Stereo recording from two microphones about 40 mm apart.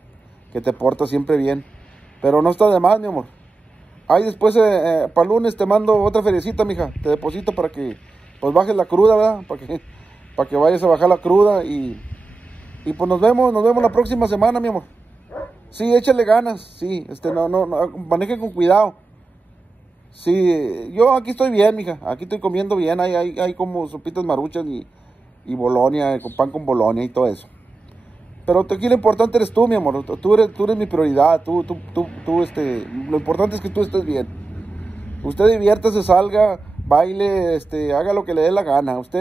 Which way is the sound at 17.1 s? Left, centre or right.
Left.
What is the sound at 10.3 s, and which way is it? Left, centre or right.
A man's voice, left.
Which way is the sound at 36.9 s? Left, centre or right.
Left.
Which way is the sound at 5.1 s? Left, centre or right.
Left.